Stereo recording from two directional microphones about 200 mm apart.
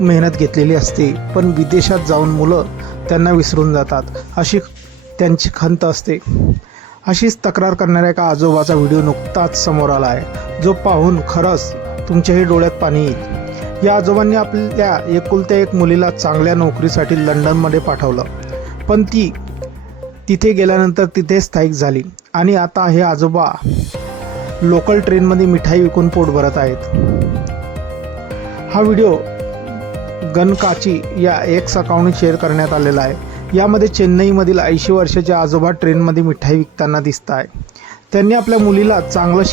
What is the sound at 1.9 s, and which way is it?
Speech, 35° right (ahead or behind).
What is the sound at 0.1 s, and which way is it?
Speech, 35° right (ahead or behind).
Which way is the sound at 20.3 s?
35° right (ahead or behind).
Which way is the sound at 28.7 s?
35° right (ahead or behind).